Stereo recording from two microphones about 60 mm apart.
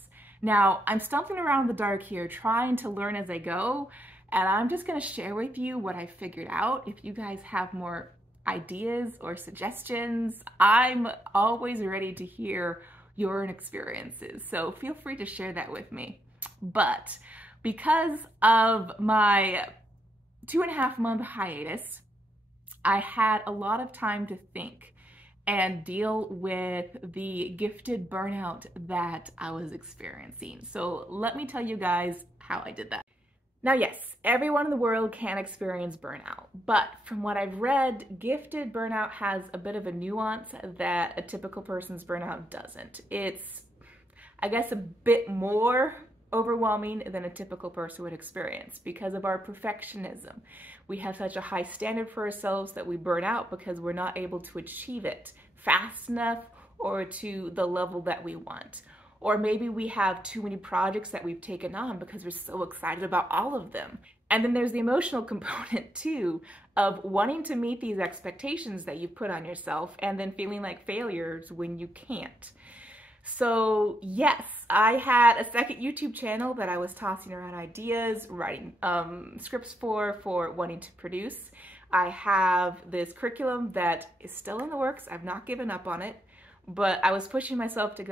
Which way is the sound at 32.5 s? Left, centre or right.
Centre.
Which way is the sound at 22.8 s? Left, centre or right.
Right.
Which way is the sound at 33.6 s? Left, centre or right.
Right.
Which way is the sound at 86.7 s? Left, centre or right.
Centre.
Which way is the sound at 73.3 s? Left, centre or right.
Right.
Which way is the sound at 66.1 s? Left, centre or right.
Centre.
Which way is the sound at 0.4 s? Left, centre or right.
Right.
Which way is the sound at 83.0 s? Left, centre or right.
Right.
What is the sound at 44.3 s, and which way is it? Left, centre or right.
A woman's voice, right.